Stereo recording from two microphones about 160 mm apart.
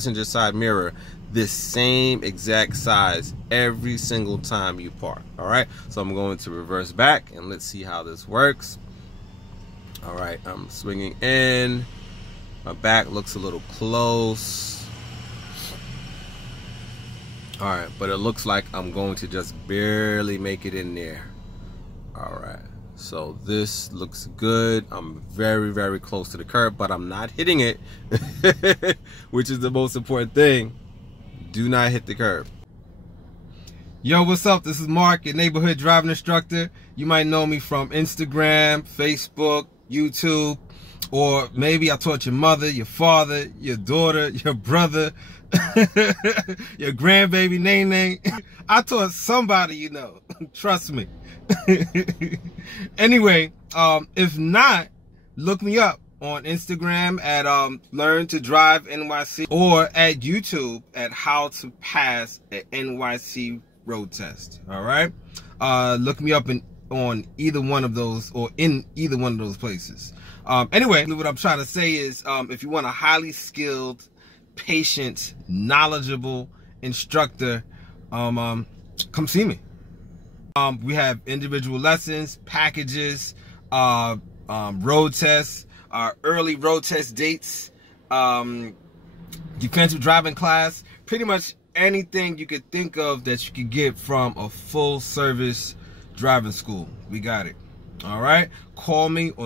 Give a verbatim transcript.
passenger side mirror this same exact size every single time you park. All right, so I'm going to reverse back and let's see how this works. All right, I'm swinging in. My back looks a little close. All right, but it looks like I'm going to just barely make it in there. All right, so this looks good. I'm very, very close to the curb, but I'm not hitting it, which is the most important thing. Do not hit the curb. Yo, what's up? This is Mark, your neighborhood driving instructor. You might know me from Instagram, Facebook, YouTube, or maybe I taught your mother, your father, your daughter, your brother, your grandbaby, Nene Nene. I taught somebody you know. Trust me. Anyway, um, if not, look me up on Instagram at um, Learn to Drive N Y C or at YouTube at How to Pass an N Y C Road Test. All right, uh, look me up in on either one of those or in either one of those places. Um, anyway, what I'm trying to say is, um, if you want a highly skilled, patient, knowledgeable instructor, um, um, come see me. Um, we have individual lessons, packages, uh, um, road tests, our early road test dates, um, defensive driving class, pretty much anything you could think of that you could get from a full service driving school. We got it. All right. Call me or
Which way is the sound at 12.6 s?
15° left (ahead or behind).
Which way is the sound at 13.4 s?
30° left (ahead or behind).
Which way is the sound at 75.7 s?
10° left (ahead or behind).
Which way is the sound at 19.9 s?
10° left (ahead or behind).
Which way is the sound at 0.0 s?
25° left (ahead or behind).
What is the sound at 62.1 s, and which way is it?
A man's voice, 10° left (ahead or behind).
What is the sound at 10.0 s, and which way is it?
Speech, 25° left (ahead or behind).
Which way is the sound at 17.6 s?
5° left (ahead or behind).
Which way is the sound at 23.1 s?
30° left (ahead or behind).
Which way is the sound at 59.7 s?
10° left (ahead or behind).